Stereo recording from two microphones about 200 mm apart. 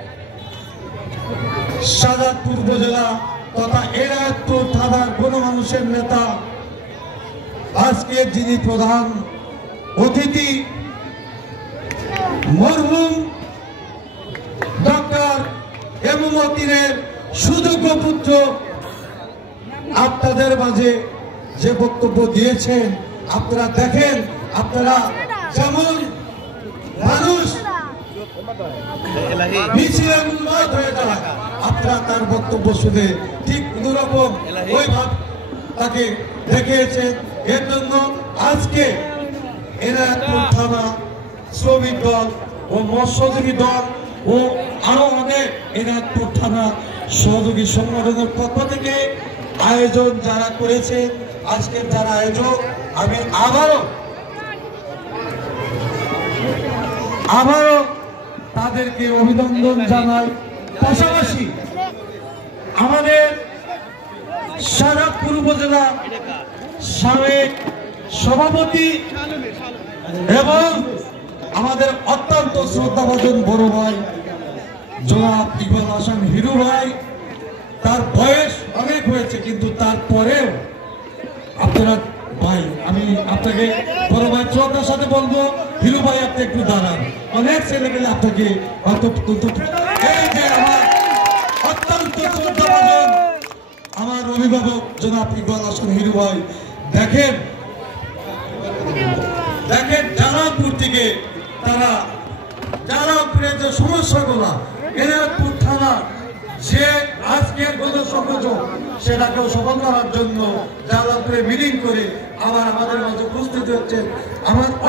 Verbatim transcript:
শাহজাদপুর উপজেলা তথা এনায়েতপুর থানার গণমানুষের নেতা, আজকের যিনি প্রধান অতিথি মরহুম ডক্টর এমুমউদ্দিনের সুযোগ্য পুত্র, আপনাদের মাঝে যে বক্তব্য দিয়েছেন আপনারা দেখেন, আপনারা যেমন মানুষ মিছিলে উন্মাদ হয়ে যায়, আপনারা তার বক্তব্য শুনে ঠিক কোনোরকম ওইভাবে তাকে দেখিয়েছেন। এর জন্য আজকে এনায়েতপুর থানা শ্রমিক দল ও মৎস্যজীবী দল ও আরো অনেক এনায়েতপুর থানা সহযোগী সংগঠনের পক্ষ থেকে আয়োজন যারা করেছে, আজকের যারা আয়োজক, আমি আবারও আবারও তাদেরকে অভিনন্দন জানাই। পাশাপাশি আমাদের শাহজাদপুর উপজেলা সাবেক সভাপতি এবং আমাদের অত্যন্ত শ্রদ্ধাভাজন বড় ভাই জনাব ইকবাল হাসান হিরু ভাই, তার বয়স অনেক হয়েছে কিন্তু তারপরেও আপনারা ভাই, আমি আপনাকে বড় ভাই শ্রদ্ধার সাথে বলবো, হিরু ভাই আপনি একটু দাঁড়ান, অনেক ছেলে পেলে আপনাকে এই যে আমার অত্যন্ত শ্রদ্ধাভাজন আমার অভিভাবক জনাব ইকবাল হাসান হিরু ভাই, দেখেন দেখেন জালালপুর থেকে তারা জালালপুরের যে সমস্যাগুলো এনায়েতপুর থানা যে আজকের গণসংযোগ সেটাকেও সফল করার জন্য জালালপুরে মিটিং করে আবার আমাদের মাঝে উপস্থিত হচ্ছেন। আমার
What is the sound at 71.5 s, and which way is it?
A man's voice, 55° left (ahead or behind).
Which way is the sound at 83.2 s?
60° left (ahead or behind).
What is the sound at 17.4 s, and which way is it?
A man's voice, 60° left (ahead or behind).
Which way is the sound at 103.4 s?
60° left (ahead or behind).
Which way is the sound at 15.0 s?
60° left (ahead or behind).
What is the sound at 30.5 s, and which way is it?
A man's voice, 60° left (ahead or behind).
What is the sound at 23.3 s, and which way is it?
A man's voice, 55° left (ahead or behind).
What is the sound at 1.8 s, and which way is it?
A man's voice, 60° left (ahead or behind).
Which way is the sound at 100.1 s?
60° left (ahead or behind).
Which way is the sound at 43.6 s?
55° left (ahead or behind).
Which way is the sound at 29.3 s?
45° right (ahead or behind).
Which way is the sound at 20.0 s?
60° left (ahead or behind).